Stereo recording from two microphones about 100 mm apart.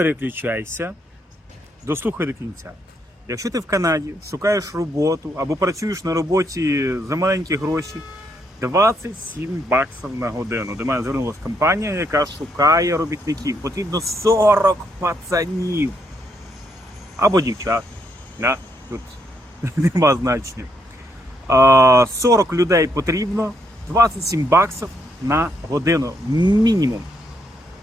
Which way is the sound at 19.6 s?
30° right (ahead or behind).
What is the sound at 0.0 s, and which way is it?
Speech, 20° right (ahead or behind).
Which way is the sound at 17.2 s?
30° right (ahead or behind).